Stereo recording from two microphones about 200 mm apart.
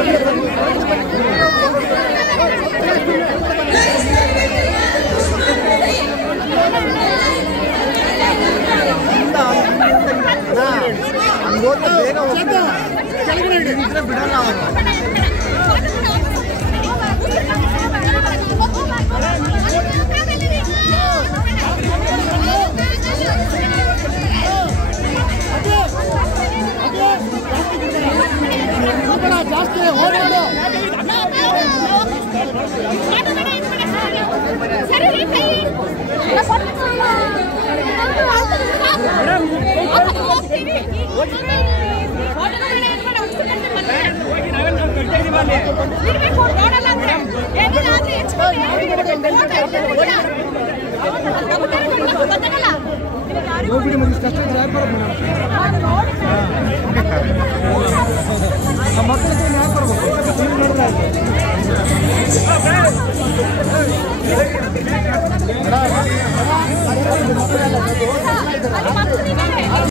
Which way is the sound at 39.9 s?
25° left (ahead or behind).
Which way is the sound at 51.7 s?
30° left (ahead or behind).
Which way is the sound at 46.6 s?
35° left (ahead or behind).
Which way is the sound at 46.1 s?
35° left (ahead or behind).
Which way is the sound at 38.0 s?
10° left (ahead or behind).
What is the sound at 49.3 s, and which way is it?
Chatter, 45° left (ahead or behind).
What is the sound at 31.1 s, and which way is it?
Children playing, 35° left (ahead or behind).